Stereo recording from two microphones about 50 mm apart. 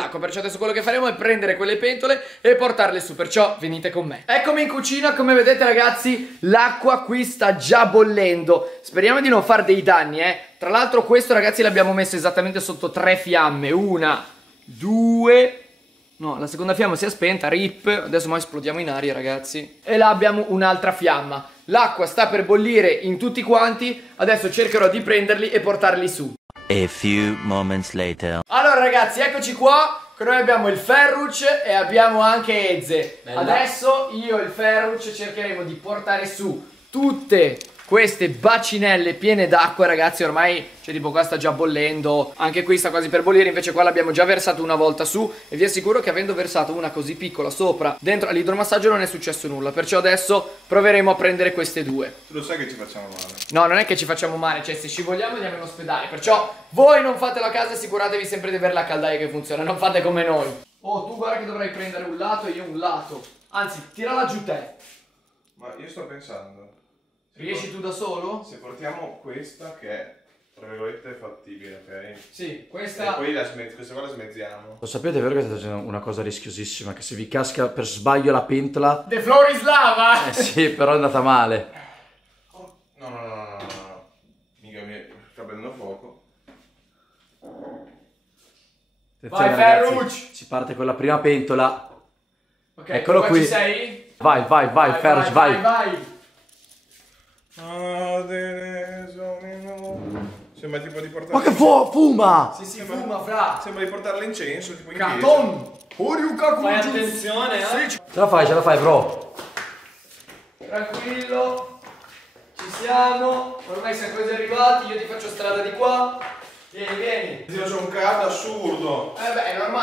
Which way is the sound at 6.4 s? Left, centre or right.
Centre.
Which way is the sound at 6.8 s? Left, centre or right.
Centre.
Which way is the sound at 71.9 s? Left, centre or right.
Centre.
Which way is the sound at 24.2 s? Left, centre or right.
Centre.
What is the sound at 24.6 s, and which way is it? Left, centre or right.
Speech, centre.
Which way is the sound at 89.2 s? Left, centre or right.
Centre.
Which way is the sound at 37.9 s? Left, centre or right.
Centre.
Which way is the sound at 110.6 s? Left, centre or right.
Centre.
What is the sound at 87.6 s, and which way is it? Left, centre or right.
Dog, centre.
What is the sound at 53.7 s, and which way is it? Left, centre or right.
Speech, centre.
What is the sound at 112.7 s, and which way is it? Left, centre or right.
A man's voice, centre.